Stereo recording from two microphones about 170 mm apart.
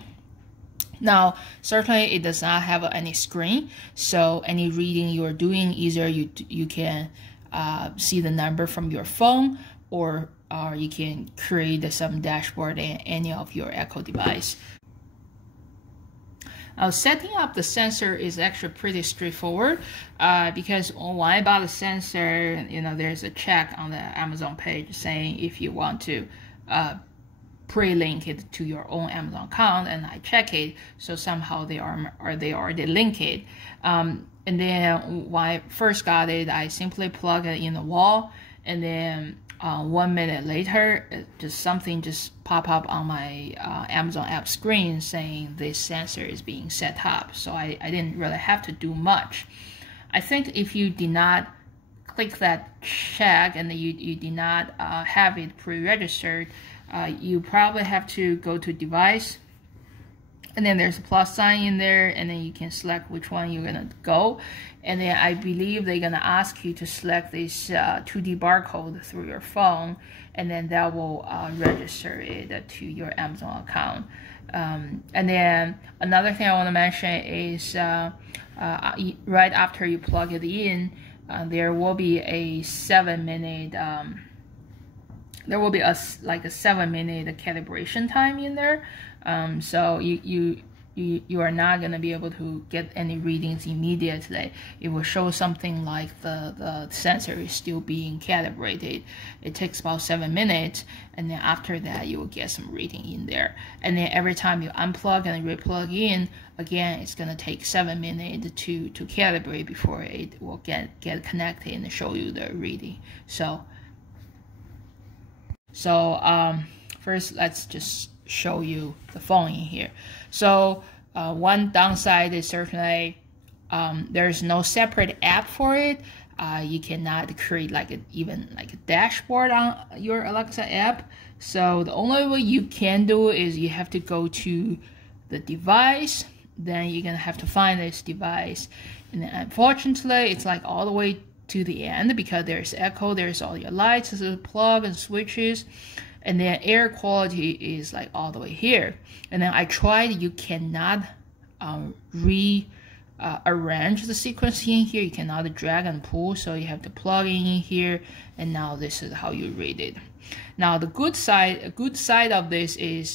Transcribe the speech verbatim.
Now, certainly it does not have any screen, so any reading you're doing, either you you can uh, see the number from your phone, or uh, you can create some dashboard in any of your Echo device. Now, setting up the sensor is actually pretty straightforward uh, because when I bought the sensor, you know, there's a check on the Amazon page saying if you want to uh, pre-link it to your own Amazon account, and I check it, so somehow they are or they already link it. Um, and then when I first got it, I simply plug it in the wall, and then uh, one minute later, it just something just pop up on my uh, Amazon app screen saying this sensor is being set up. So I, I didn't really have to do much. I think if you did not click that check and you, you did not uh, have it pre-registered, Uh, you probably have to go to device, and then there's a plus sign in there, and then you can select which one you're gonna go, and then I believe they're gonna ask you to select this uh, two D barcode through your phone, and then that will uh, register it to your Amazon account. Um, and then another thing I want to mention is uh, uh, right after you plug it in, uh, there will be a seven minute um, there will be a like a seven minute calibration time in there, um, so you you you you are not going to be able to get any readings immediately. It will show something like the the sensor is still being calibrated. It takes about seven minutes, and then after that you will get some reading in there. And then every time you unplug and replug in, again, it's going to take seven minutes to to calibrate before it will get get connected and show you the reading. So. So um, first, let's just show you the phone in here. So uh, one downside is certainly um, there's no separate app for it. Uh, you cannot create like a, even like a dashboard on your Alexa app. So the only way you can do is you have to go to the device. Then you're gonna have to find this device, and then unfortunately, it's like all the way to the end because there's Echo, there's all your lights, there's a plug and switches, and then air quality is like all the way here. And then I tried, you cannot um, re uh, arrange the sequence in here, you cannot drag and pull, so you have to plug in here, and now this is how you read it. Now the good side, a good side of this is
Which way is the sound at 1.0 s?
40° right (ahead or behind).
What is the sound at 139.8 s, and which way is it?
Speech, 55° right (ahead or behind).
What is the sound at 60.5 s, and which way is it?
Speech, 60° right (ahead or behind).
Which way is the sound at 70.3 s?
60° right (ahead or behind).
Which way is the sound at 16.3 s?
60° right (ahead or behind).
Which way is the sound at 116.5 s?
60° right (ahead or behind).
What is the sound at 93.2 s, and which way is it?
Speech, 55° right (ahead or behind).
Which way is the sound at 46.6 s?
60° right (ahead or behind).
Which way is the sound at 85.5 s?
60° right (ahead or behind).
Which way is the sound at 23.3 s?
55° right (ahead or behind).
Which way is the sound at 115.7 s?
60° right (ahead or behind).